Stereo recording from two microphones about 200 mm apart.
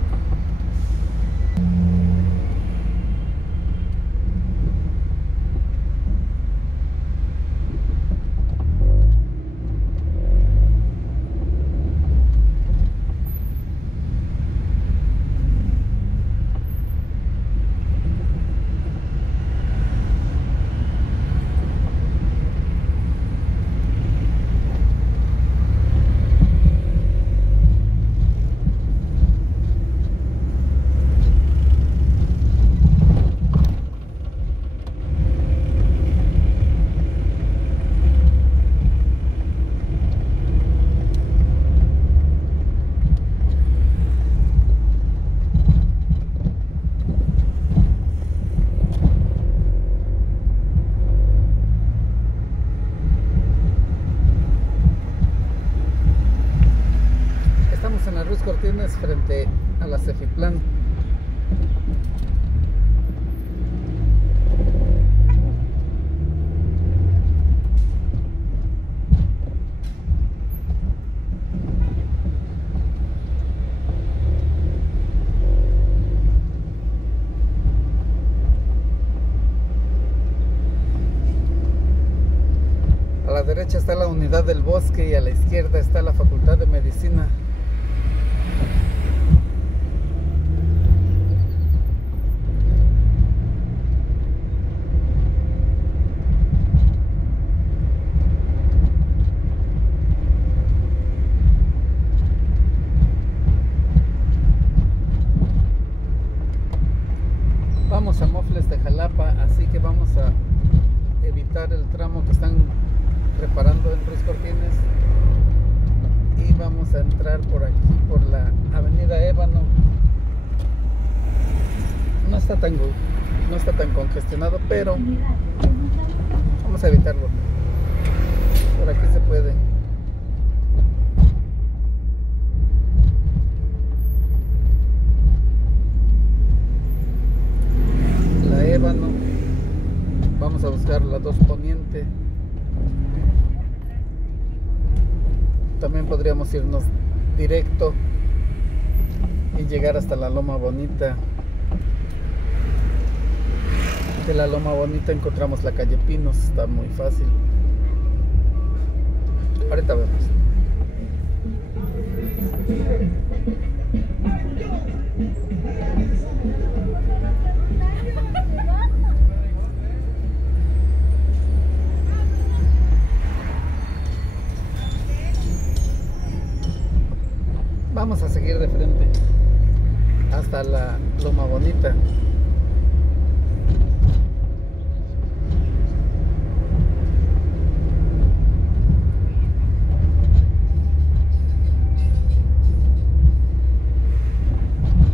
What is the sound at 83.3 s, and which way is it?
Speech, 15° right (ahead or behind).